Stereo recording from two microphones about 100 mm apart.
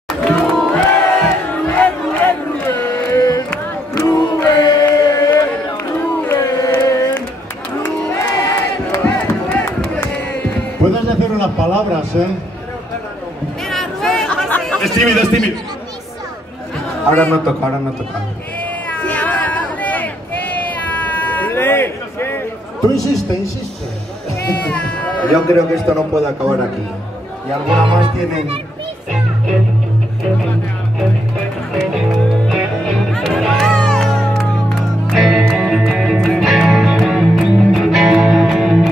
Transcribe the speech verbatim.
Puedes decir unas palabras, ¿eh? Es tímido, es tímido. Ahora no toca, ahora no toca. Tú insiste, insiste. Yo creo que esto no puede acabar aquí. Y alguna más tienen.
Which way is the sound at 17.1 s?
15° left (ahead or behind).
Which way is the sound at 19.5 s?
15° left (ahead or behind).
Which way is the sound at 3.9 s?
40° left (ahead or behind).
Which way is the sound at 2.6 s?
30° left (ahead or behind).